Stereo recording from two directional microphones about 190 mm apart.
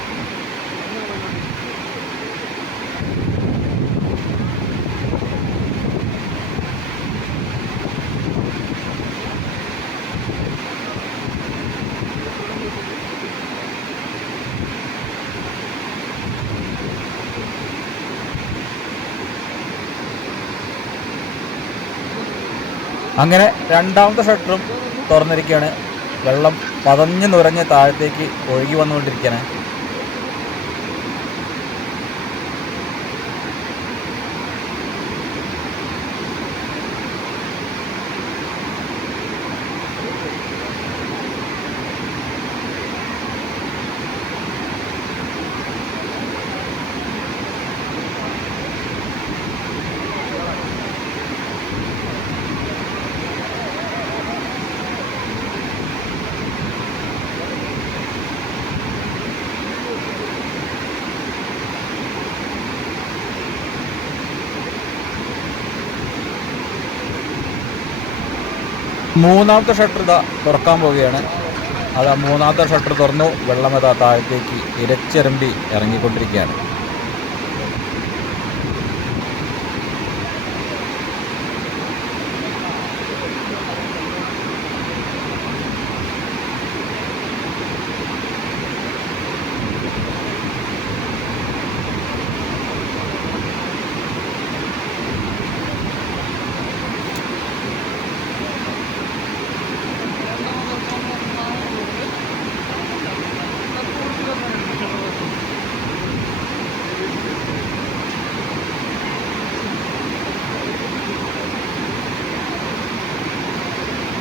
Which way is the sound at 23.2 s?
20° left (ahead or behind).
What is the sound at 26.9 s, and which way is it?
Speech, 15° left (ahead or behind).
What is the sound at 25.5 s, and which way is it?
Speech, 15° left (ahead or behind).